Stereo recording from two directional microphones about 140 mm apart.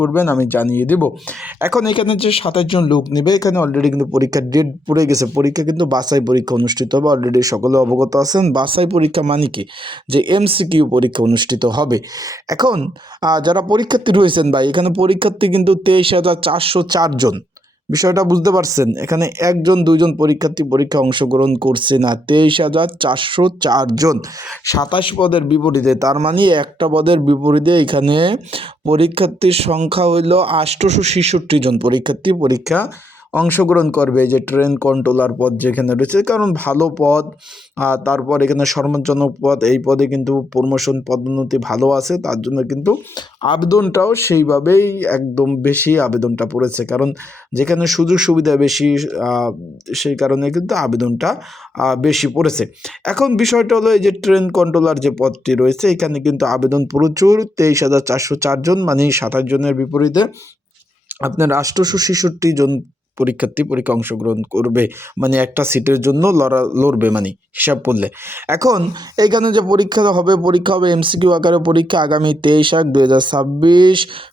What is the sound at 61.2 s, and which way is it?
Speech, 20° right (ahead or behind).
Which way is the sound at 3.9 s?
25° right (ahead or behind).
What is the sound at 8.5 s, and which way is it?
Speech, 40° right (ahead or behind).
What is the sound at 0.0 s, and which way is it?
Speech, 15° left (ahead or behind).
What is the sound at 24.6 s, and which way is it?
Speech, 25° left (ahead or behind).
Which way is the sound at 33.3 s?
15° left (ahead or behind).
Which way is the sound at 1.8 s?
35° left (ahead or behind).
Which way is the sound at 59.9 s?
25° left (ahead or behind).